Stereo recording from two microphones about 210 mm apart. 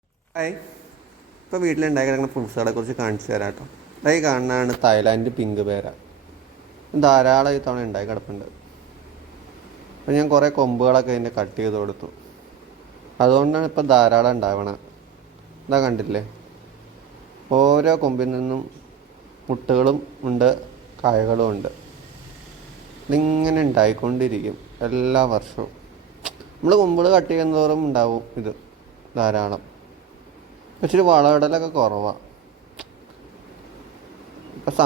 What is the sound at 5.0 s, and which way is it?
A man's voice, 25° right (ahead or behind).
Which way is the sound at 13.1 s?
20° right (ahead or behind).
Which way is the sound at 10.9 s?
5° right (ahead or behind).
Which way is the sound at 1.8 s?
10° right (ahead or behind).